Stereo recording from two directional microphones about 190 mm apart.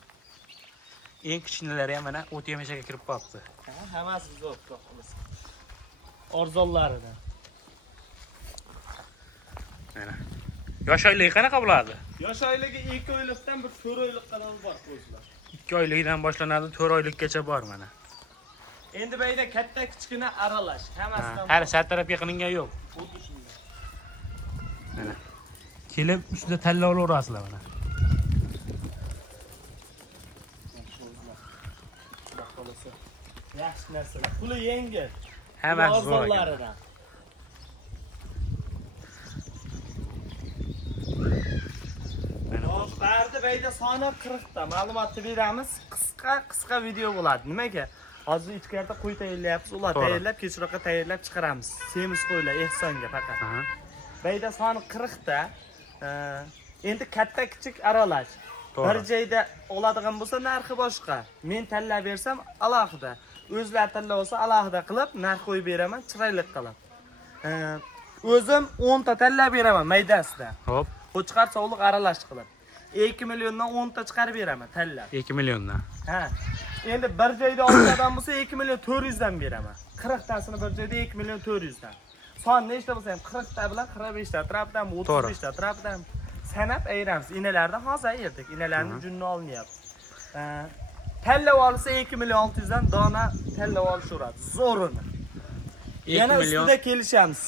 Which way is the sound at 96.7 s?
40° right (ahead or behind).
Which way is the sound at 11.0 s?
10° left (ahead or behind).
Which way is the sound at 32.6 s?
45° right (ahead or behind).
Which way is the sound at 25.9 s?
15° left (ahead or behind).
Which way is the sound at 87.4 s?
10° right (ahead or behind).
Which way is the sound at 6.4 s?
30° right (ahead or behind).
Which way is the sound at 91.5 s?
15° left (ahead or behind).